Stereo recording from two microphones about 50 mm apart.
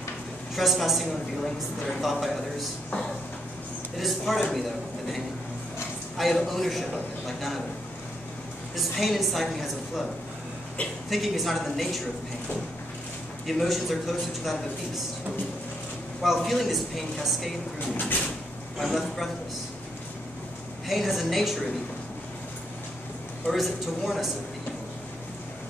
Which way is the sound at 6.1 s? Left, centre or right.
Centre.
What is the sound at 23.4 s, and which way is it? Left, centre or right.
A man's voice, centre.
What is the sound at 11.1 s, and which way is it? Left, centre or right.
A man's voice, centre.